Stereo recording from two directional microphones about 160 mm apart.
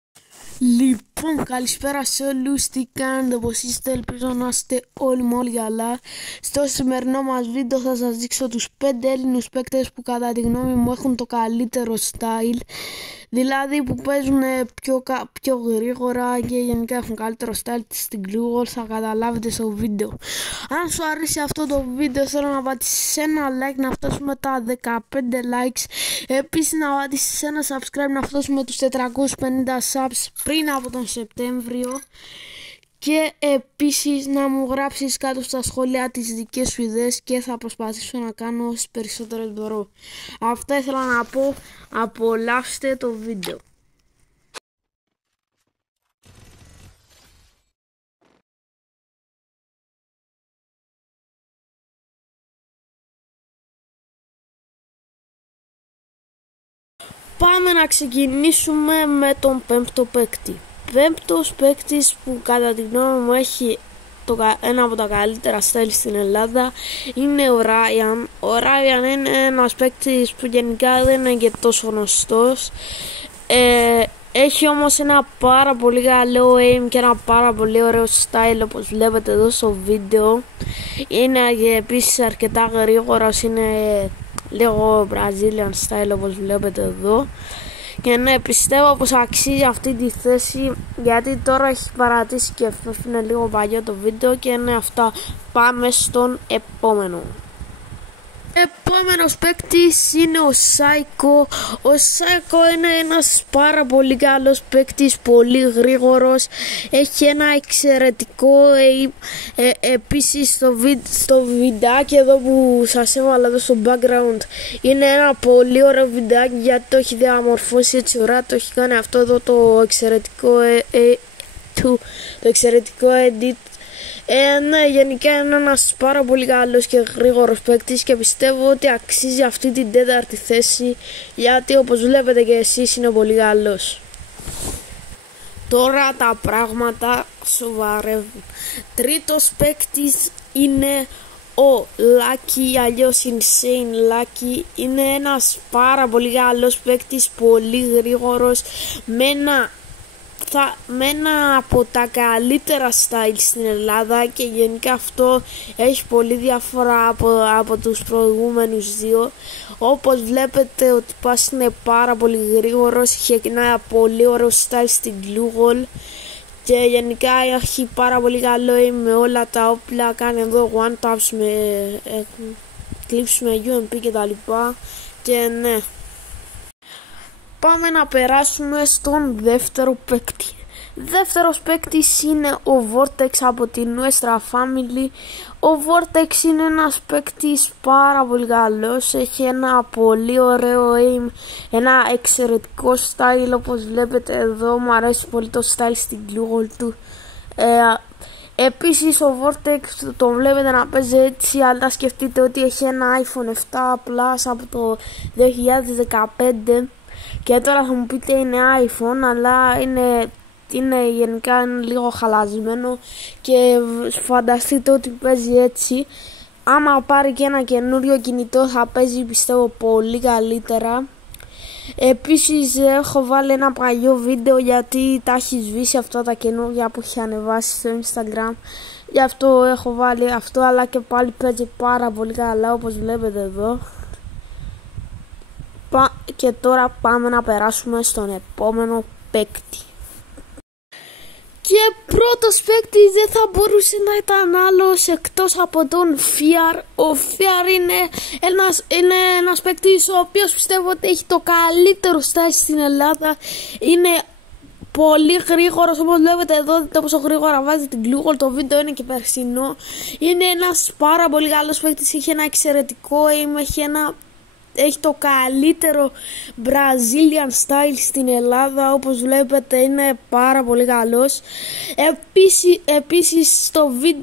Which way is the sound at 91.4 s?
25° left (ahead or behind).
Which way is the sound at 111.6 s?
35° left (ahead or behind).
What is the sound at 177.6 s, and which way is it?
Speech, 45° left (ahead or behind).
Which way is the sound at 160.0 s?
50° left (ahead or behind).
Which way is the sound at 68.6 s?
40° left (ahead or behind).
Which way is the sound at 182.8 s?
25° left (ahead or behind).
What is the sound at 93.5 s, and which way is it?
Speech, 35° left (ahead or behind).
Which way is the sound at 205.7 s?
30° left (ahead or behind).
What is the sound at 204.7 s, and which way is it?
Speech, 35° left (ahead or behind).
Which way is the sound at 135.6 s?
55° left (ahead or behind).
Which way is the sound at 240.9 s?
45° left (ahead or behind).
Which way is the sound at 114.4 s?
50° left (ahead or behind).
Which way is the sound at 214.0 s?
10° left (ahead or behind).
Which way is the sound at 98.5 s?
80° left.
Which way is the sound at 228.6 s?
25° left (ahead or behind).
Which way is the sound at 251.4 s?
35° left (ahead or behind).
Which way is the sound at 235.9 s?
35° left (ahead or behind).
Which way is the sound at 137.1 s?
50° left (ahead or behind).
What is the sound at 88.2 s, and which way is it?
Speech, 40° left (ahead or behind).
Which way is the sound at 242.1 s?
35° left (ahead or behind).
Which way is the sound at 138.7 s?
70° left (ahead or behind).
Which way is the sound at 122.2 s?
40° left (ahead or behind).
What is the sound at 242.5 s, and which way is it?
Speech, 25° left (ahead or behind).